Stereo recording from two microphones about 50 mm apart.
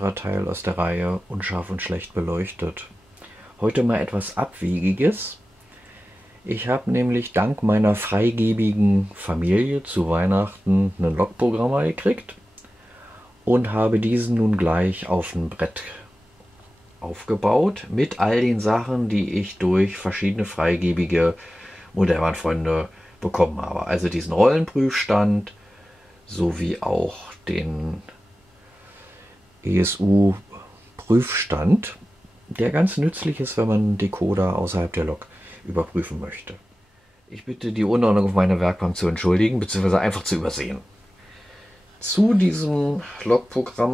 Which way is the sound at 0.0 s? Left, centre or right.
Right.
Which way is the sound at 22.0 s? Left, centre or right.
Centre.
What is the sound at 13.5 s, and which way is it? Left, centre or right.
Speech, right.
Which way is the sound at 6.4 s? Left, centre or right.
Right.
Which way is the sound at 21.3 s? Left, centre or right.
Centre.